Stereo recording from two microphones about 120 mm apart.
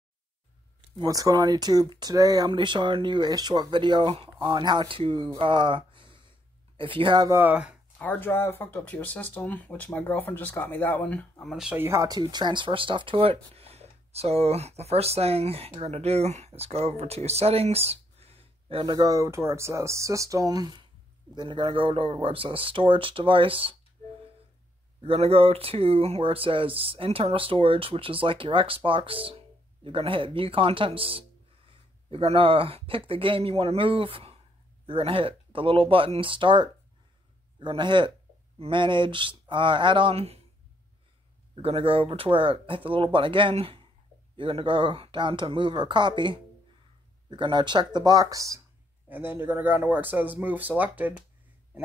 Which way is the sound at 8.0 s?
15° left (ahead or behind).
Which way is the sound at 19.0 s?
30° right (ahead or behind).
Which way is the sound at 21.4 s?
45° right (ahead or behind).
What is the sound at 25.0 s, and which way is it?
Speech, 55° right (ahead or behind).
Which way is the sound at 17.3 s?
60° right (ahead or behind).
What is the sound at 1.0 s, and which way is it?
Speech, 30° right (ahead or behind).